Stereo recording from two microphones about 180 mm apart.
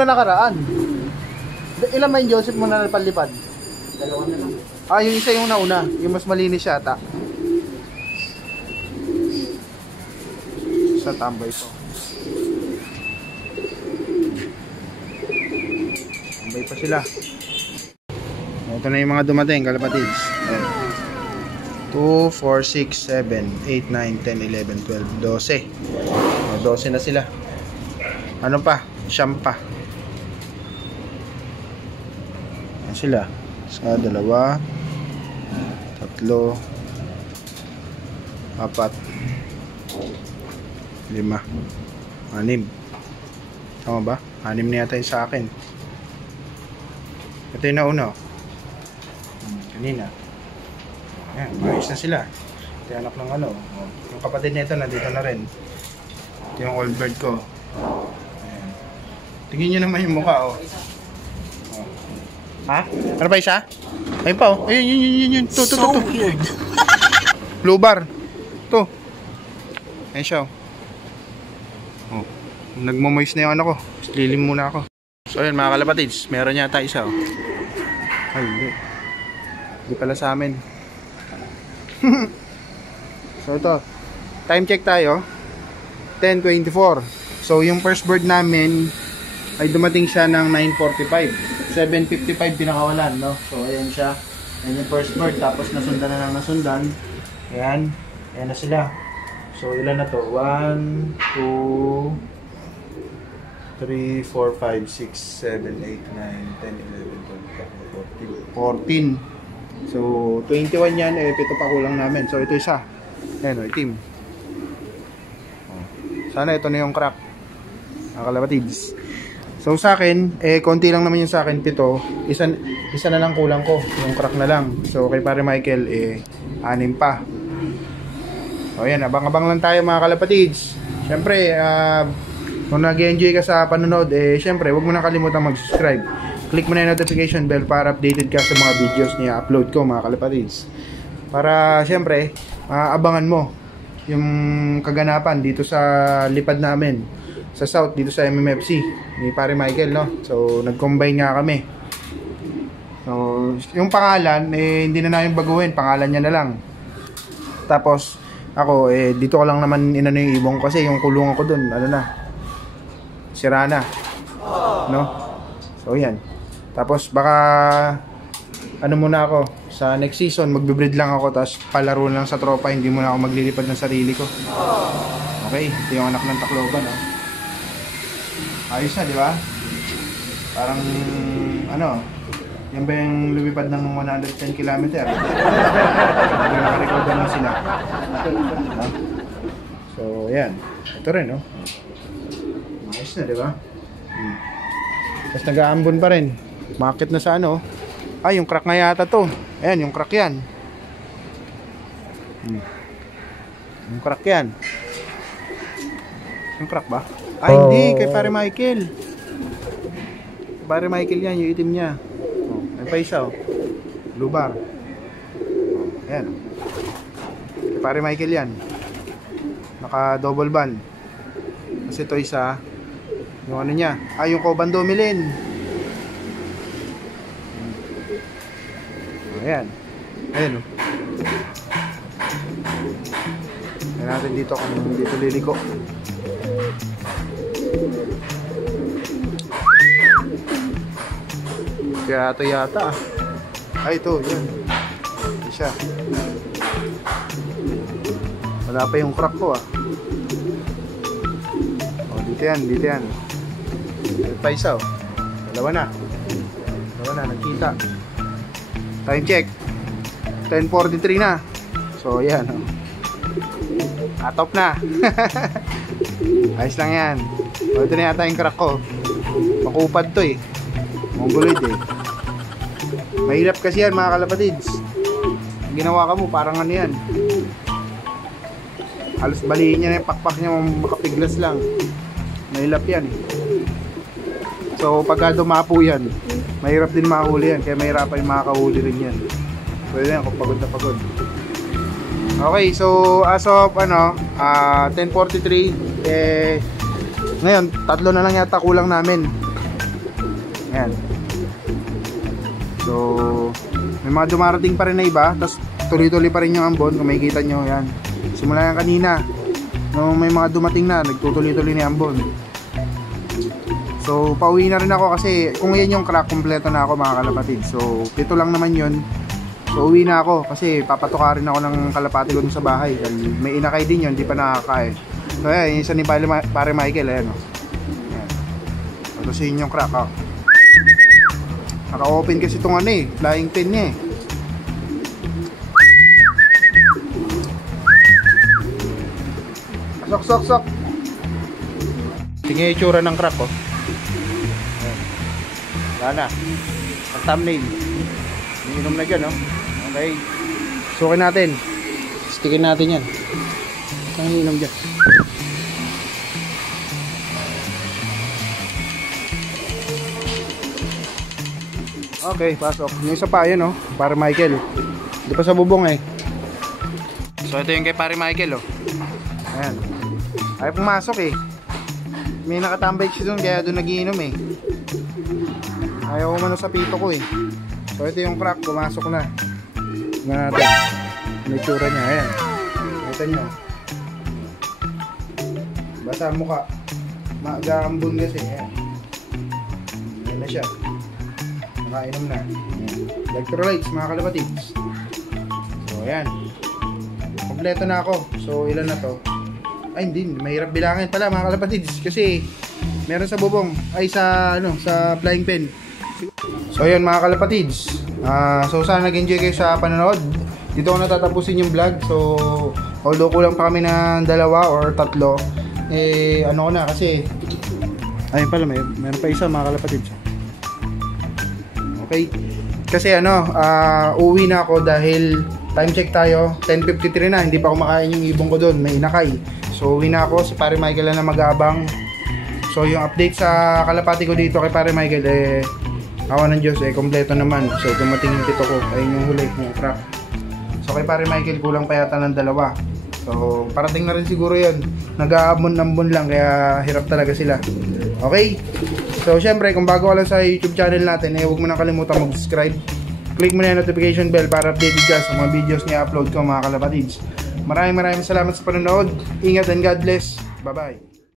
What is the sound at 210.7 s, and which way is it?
Speech, 5° left (ahead or behind).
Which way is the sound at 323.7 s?
5° left (ahead or behind).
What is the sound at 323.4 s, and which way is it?
Music, 15° left (ahead or behind).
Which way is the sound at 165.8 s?
10° left (ahead or behind).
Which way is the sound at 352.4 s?
25° right (ahead or behind).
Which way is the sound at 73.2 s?
20° left (ahead or behind).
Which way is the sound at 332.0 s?
Centre (ahead or behind).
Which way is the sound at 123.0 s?
25° right (ahead or behind).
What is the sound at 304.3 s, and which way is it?
Speech, 5° left (ahead or behind).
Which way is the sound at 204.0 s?
10° left (ahead or behind).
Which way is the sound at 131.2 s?
20° right (ahead or behind).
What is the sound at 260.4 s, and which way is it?
Speech, centre (ahead or behind).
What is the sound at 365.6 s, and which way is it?
Speech, 20° left (ahead or behind).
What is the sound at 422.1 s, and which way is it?
Speech, centre (ahead or behind).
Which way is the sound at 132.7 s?
10° right (ahead or behind).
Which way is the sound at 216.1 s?
Centre (ahead or behind).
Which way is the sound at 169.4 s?
25° right (ahead or behind).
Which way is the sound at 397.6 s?
Centre (ahead or behind).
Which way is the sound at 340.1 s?
5° right (ahead or behind).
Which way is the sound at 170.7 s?
10° right (ahead or behind).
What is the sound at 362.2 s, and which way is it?
Speech, 5° right (ahead or behind).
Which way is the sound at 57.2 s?
5° right (ahead or behind).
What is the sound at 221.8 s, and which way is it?
Speech, 15° left (ahead or behind).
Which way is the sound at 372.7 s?
15° left (ahead or behind).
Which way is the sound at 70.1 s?
Centre (ahead or behind).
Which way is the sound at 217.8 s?
Centre (ahead or behind).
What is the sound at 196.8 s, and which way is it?
Speech, 30° right (ahead or behind).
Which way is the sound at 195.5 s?
55° right (ahead or behind).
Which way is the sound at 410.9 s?
20° right (ahead or behind).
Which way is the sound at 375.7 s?
Centre (ahead or behind).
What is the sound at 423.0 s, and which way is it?
Speech, 10° right (ahead or behind).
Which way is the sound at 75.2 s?
5° left (ahead or behind).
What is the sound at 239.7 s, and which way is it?
Whistling, centre (ahead or behind).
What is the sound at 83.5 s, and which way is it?
Speech, 25° left (ahead or behind).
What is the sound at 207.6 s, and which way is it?
Speech, 5° left (ahead or behind).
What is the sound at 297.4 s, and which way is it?
Speech, 20° left (ahead or behind).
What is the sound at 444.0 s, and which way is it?
Speech, 15° right (ahead or behind).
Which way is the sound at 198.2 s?
15° right (ahead or behind).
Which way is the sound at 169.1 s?
10° right (ahead or behind).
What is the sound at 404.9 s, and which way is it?
Speech, 20° left (ahead or behind).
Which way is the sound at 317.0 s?
Centre (ahead or behind).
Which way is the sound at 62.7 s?
25° right (ahead or behind).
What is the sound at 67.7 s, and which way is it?
Speech, 15° left (ahead or behind).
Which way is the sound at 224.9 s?
20° left (ahead or behind).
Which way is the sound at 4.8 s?
Centre (ahead or behind).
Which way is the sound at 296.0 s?
5° left (ahead or behind).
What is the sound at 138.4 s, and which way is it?
A man's voice, centre (ahead or behind).